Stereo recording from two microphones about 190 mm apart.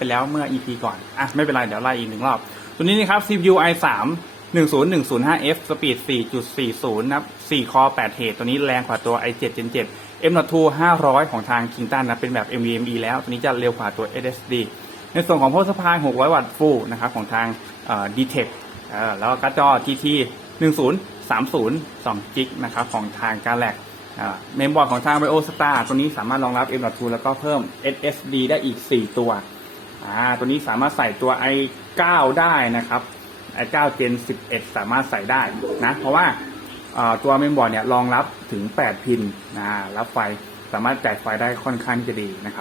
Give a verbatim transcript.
ไปแล้วเมื่อ อี พี ก่อนอ่ะไม่เป็นไรเดี๋ยวไล่อีกหนึ่งรอบตัวนี้นะครับ ซี พี ยู ไอ ทรี หนึ่งศูนย์หนึ่งศูนย์ห้า เอฟ Speed สี่จุดสี่ศูนย์ นะครับสี่คอแปดเทรดตัวนี้แรงกว่าตัว ไอ เซเว่น Gen เซเว่น เอ็ม ดอท ทู ห้าร้อยของทาง Kingston นะเป็นแบบ เอ็ม วี เอ็ม อี แล้วตัวนี้จะเร็วกว่าตัว เอส เอส ดี ในส่วนของ Power Supply หกร้อย วัตต์ฟูลนะครับของทางเอ่อ ดี เทค เอ่อแล้วก็การ์ดจอ จี ที หนึ่งศูนย์สามศูนย์ สอง จิกนะครับของทาง Galaxy อ่าเมมบอร์ดของทาง BioStar ตัวนี้สามารถรองรับ เอ็ม ดอท ทู แล้วก็เพิ่ม เอส เอส ดี ได้อีกสี่ตัวอ่าตัวนี้สามารถใส่ตัว ไอ ไนน์ ได้นะครับไอ ไนน์ Gen สิบเอ็ดสามารถใส่ได้นะเพราะว่าตัวเมมบอร์ดเนี่ยรองรับถึงแปดพินนะรับไฟสามารถจ่ายไฟได้ค่อนข้างจะดีนะครับ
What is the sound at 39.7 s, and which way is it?
A man's voice, 20° left (ahead or behind).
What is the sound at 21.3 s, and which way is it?
A man's voice, 10° right (ahead or behind).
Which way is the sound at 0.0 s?
5° left (ahead or behind).